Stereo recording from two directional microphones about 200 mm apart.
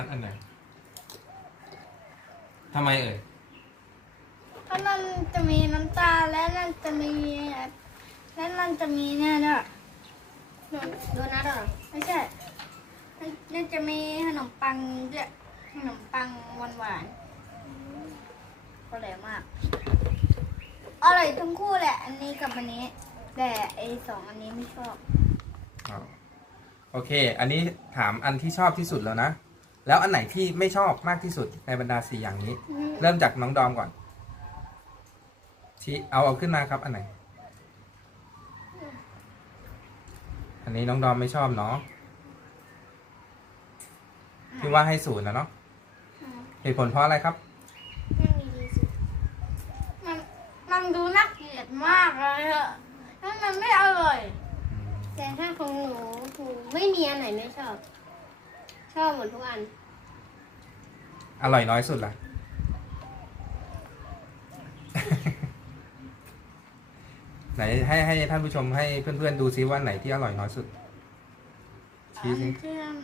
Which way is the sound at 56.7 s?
15° right (ahead or behind).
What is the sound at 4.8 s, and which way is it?
Child singing, 5° left (ahead or behind).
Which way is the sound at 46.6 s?
10° left (ahead or behind).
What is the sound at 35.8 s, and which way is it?
Speech, 10° left (ahead or behind).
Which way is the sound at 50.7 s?
5° left (ahead or behind).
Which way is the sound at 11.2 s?
15° right (ahead or behind).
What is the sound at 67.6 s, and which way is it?
A man's voice, 10° left (ahead or behind).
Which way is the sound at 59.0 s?
10° right (ahead or behind).